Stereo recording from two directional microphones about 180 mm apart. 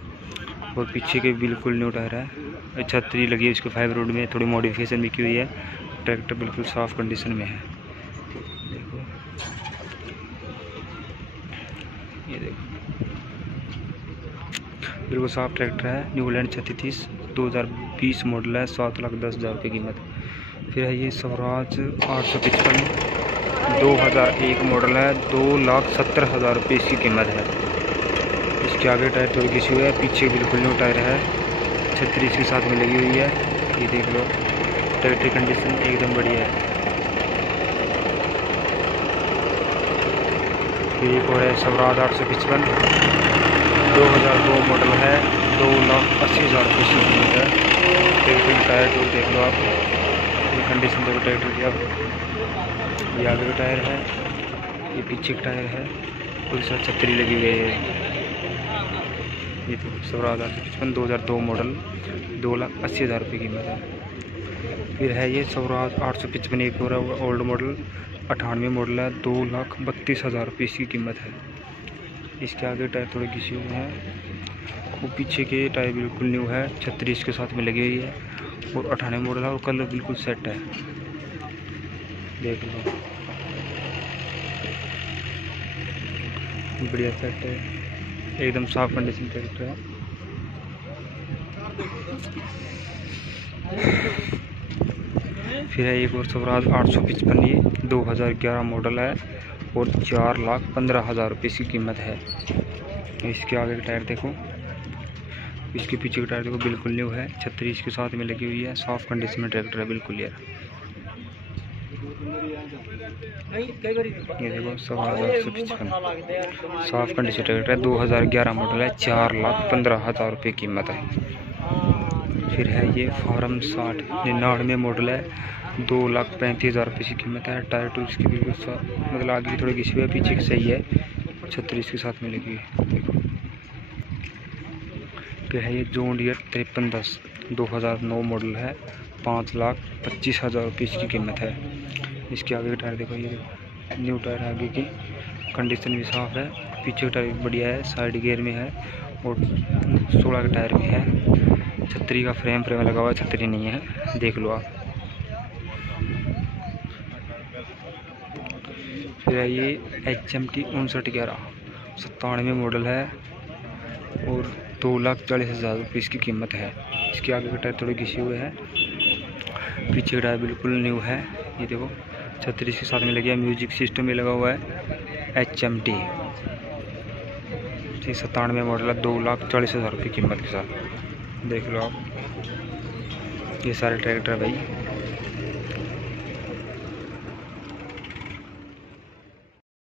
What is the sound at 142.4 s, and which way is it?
Speech, 5° right (ahead or behind).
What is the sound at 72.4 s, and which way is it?
Speech, 15° right (ahead or behind).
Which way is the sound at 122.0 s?
15° right (ahead or behind).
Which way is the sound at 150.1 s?
10° right (ahead or behind).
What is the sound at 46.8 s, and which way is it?
Speech, 35° right (ahead or behind).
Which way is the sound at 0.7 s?
5° right (ahead or behind).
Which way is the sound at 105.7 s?
10° right (ahead or behind).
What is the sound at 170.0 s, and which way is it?
A man's voice, 15° right (ahead or behind).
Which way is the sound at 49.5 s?
40° right (ahead or behind).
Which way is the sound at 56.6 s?
35° right (ahead or behind).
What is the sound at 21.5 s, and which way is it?
Speech, 5° right (ahead or behind).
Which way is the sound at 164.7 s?
15° right (ahead or behind).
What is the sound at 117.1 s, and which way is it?
Speech, 5° right (ahead or behind).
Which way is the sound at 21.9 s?
25° left (ahead or behind).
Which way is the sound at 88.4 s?
5° right (ahead or behind).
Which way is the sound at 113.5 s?
65° right (ahead or behind).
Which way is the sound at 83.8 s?
55° right (ahead or behind).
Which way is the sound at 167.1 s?
10° right (ahead or behind).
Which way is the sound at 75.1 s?
5° right (ahead or behind).